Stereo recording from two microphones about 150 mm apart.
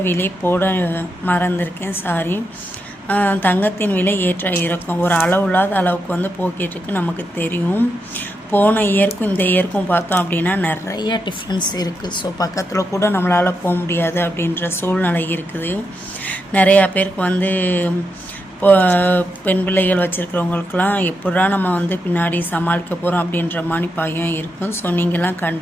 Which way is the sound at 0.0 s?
15° left (ahead or behind).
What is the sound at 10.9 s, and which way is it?
Speech, 30° left (ahead or behind).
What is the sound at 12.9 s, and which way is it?
Speech, 15° left (ahead or behind).